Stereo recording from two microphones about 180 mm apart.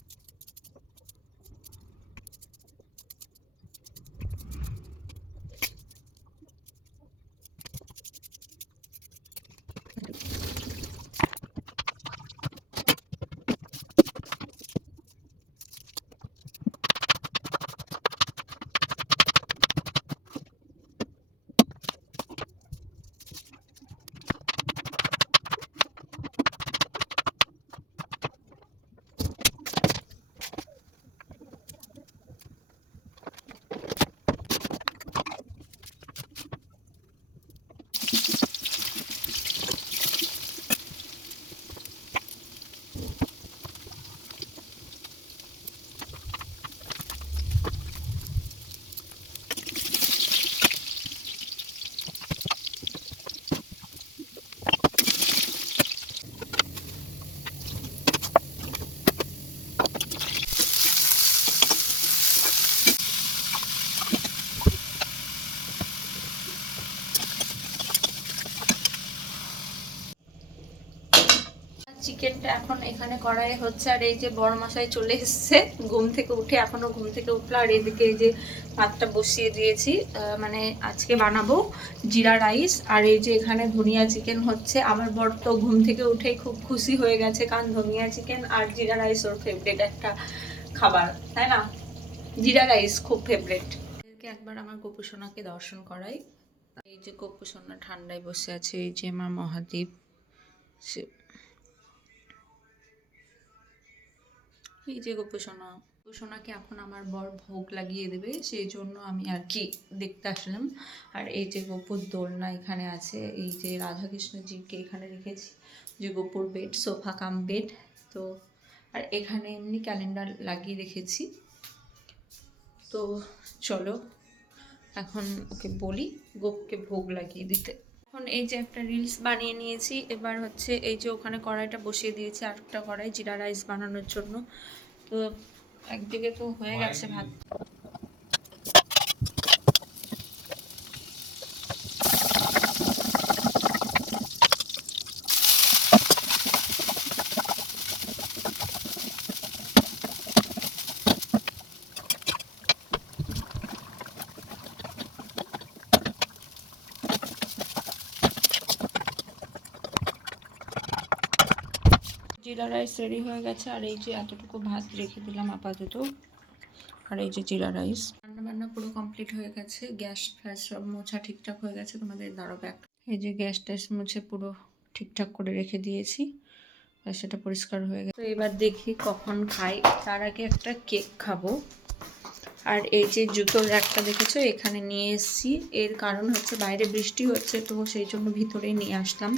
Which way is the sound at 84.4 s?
5° left (ahead or behind).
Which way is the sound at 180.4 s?
Centre (ahead or behind).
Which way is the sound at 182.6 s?
10° left (ahead or behind).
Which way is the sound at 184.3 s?
Centre (ahead or behind).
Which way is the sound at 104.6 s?
5° right (ahead or behind).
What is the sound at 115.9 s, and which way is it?
Speech, 5° right (ahead or behind).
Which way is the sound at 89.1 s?
Centre (ahead or behind).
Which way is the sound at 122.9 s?
5° left (ahead or behind).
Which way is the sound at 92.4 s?
Centre (ahead or behind).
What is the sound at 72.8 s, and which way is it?
A woman's voice, 15° right (ahead or behind).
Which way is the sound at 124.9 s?
5° left (ahead or behind).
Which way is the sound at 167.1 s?
Centre (ahead or behind).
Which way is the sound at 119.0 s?
10° right (ahead or behind).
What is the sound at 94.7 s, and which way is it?
Speech, 5° left (ahead or behind).